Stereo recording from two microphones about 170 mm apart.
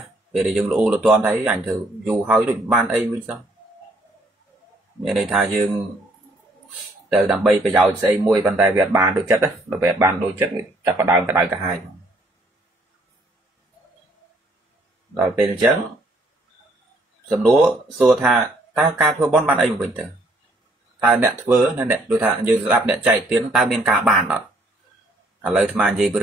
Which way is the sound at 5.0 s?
Centre (ahead or behind).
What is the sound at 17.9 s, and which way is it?
Speech, 5° right (ahead or behind).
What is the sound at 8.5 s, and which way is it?
Speech, 15° right (ahead or behind).